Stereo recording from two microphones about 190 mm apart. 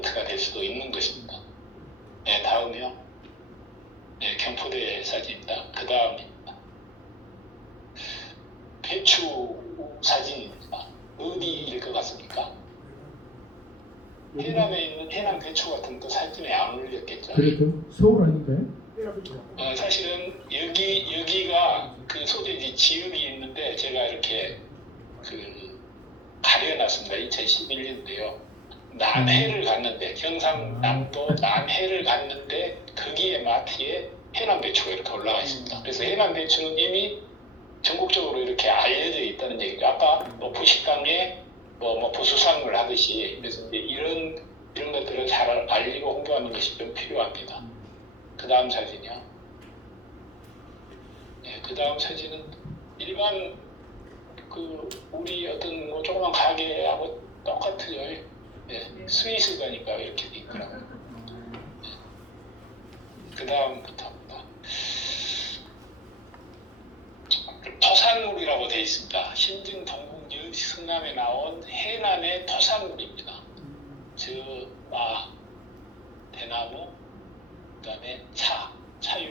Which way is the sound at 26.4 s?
35° left (ahead or behind).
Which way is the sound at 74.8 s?
35° left (ahead or behind).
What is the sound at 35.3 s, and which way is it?
A man's voice, centre (ahead or behind).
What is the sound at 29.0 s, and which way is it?
Speech, 35° left (ahead or behind).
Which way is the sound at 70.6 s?
35° left (ahead or behind).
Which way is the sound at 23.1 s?
35° left (ahead or behind).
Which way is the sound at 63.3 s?
35° left (ahead or behind).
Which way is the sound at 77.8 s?
35° left (ahead or behind).